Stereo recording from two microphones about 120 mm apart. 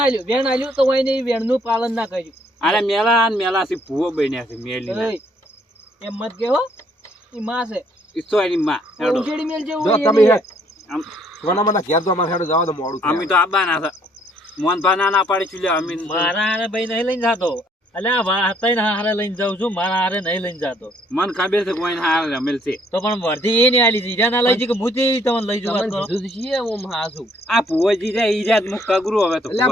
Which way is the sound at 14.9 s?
10° left (ahead or behind).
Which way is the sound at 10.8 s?
Centre (ahead or behind).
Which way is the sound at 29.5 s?
20° left (ahead or behind).